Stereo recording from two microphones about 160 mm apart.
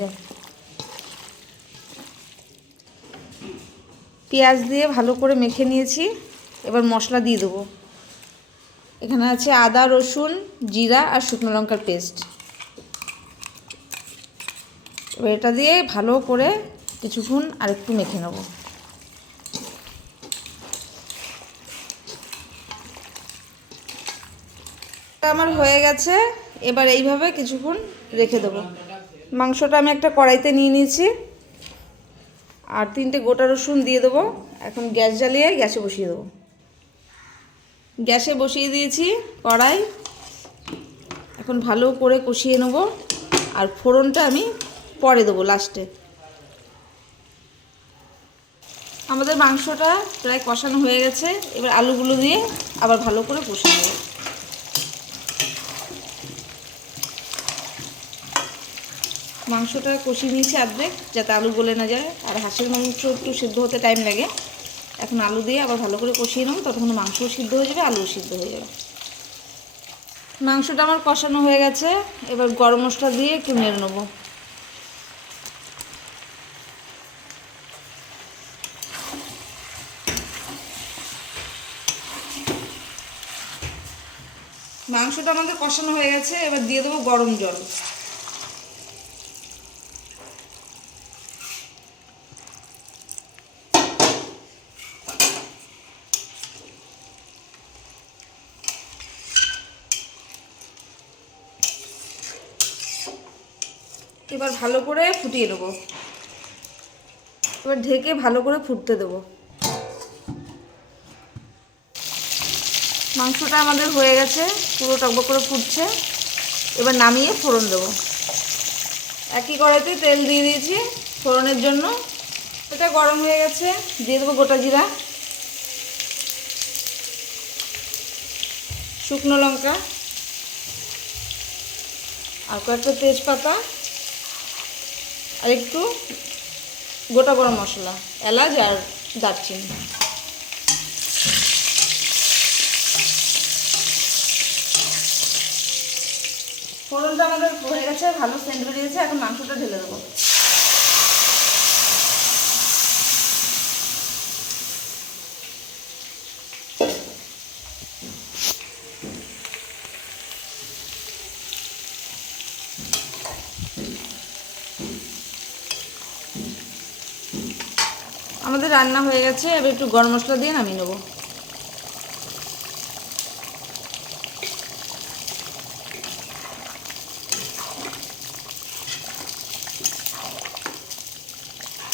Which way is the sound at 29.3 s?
10° left (ahead or behind).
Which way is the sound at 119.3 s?
35° left (ahead or behind).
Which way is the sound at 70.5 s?
25° left (ahead or behind).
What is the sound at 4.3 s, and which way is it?
A woman's voice, 10° left (ahead or behind).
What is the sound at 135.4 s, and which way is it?
Speech, 40° left (ahead or behind).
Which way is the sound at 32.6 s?
10° left (ahead or behind).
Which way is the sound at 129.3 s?
45° left (ahead or behind).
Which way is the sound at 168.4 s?
20° left (ahead or behind).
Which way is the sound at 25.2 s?
25° right (ahead or behind).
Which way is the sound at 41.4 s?
30° left (ahead or behind).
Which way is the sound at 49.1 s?
25° left (ahead or behind).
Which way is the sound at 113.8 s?
15° left (ahead or behind).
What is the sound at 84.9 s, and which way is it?
A woman's voice, 50° left (ahead or behind).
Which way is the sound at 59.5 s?
45° left (ahead or behind).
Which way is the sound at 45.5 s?
30° left (ahead or behind).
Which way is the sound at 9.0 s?
25° left (ahead or behind).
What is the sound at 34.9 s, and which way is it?
A woman's voice, 25° left (ahead or behind).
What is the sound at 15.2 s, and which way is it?
A woman's voice, 25° left (ahead or behind).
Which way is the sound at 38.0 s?
35° left (ahead or behind).